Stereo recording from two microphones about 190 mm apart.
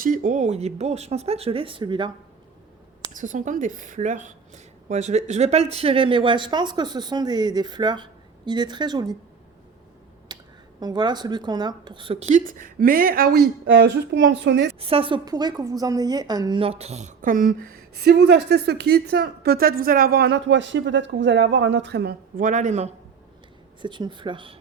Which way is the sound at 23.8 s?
25° right (ahead or behind).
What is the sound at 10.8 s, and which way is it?
A woman's voice, 20° right (ahead or behind).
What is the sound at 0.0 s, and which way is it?
Speech, 45° right (ahead or behind).